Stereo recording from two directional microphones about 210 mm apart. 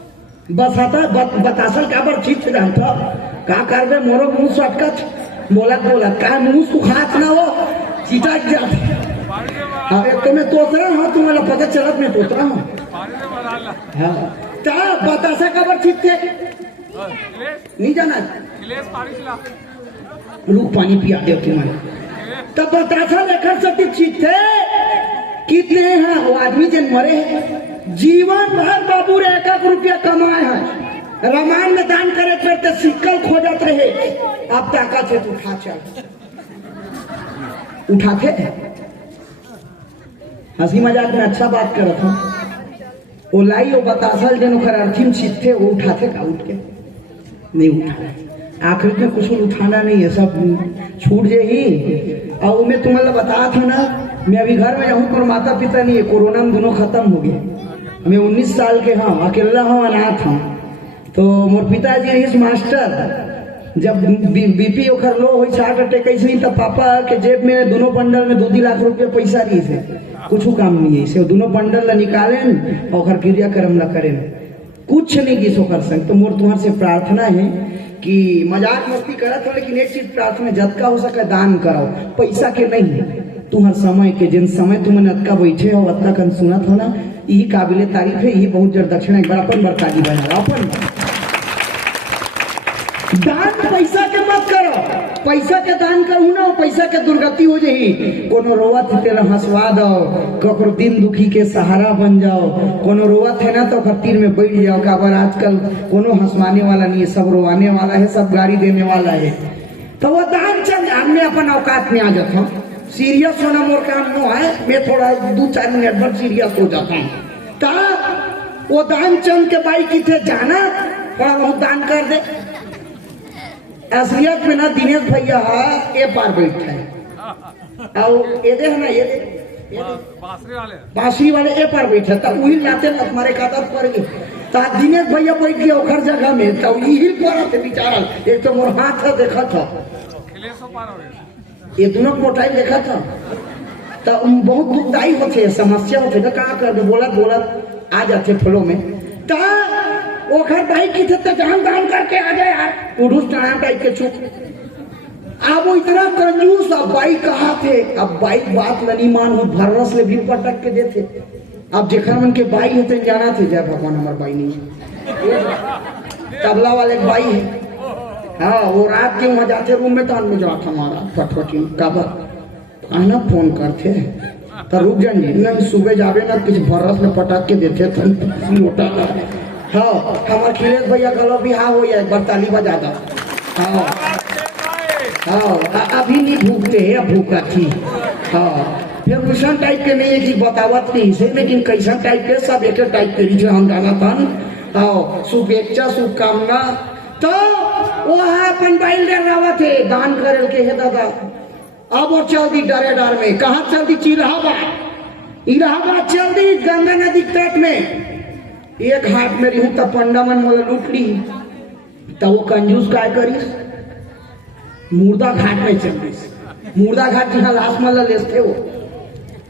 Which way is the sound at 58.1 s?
45° right (ahead or behind).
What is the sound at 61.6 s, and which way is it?
A man's voice, 45° right (ahead or behind).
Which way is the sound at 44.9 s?
45° right (ahead or behind).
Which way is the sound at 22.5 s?
45° right (ahead or behind).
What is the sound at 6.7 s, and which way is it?
A man's voice, 45° right (ahead or behind).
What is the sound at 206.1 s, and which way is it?
A man's voice, 45° right (ahead or behind).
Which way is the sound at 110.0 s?
45° right (ahead or behind).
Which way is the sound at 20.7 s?
45° right (ahead or behind).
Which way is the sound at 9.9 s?
45° right (ahead or behind).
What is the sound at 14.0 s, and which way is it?
A man's voice, 45° right (ahead or behind).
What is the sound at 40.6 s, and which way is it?
A man's voice, 45° right (ahead or behind).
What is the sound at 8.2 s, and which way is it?
A man's voice, 45° right (ahead or behind).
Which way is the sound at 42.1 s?
55° left (ahead or behind).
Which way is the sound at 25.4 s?
45° right (ahead or behind).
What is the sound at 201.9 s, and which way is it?
A man's voice, 45° right (ahead or behind).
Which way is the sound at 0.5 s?
45° right (ahead or behind).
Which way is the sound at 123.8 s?
45° right (ahead or behind).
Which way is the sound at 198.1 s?
45° right (ahead or behind).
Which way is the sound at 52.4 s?
45° right (ahead or behind).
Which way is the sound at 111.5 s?
45° right (ahead or behind).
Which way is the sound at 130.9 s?
50° right (ahead or behind).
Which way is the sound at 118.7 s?
45° right (ahead or behind).